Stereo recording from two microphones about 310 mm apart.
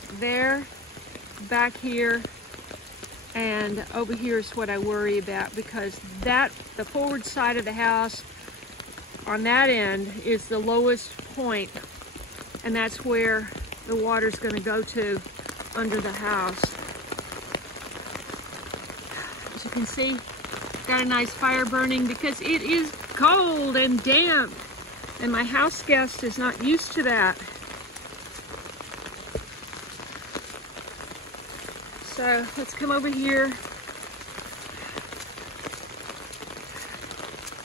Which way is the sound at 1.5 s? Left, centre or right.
Centre.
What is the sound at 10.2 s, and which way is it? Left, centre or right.
Speech, left.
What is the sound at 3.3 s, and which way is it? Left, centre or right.
Speech, centre.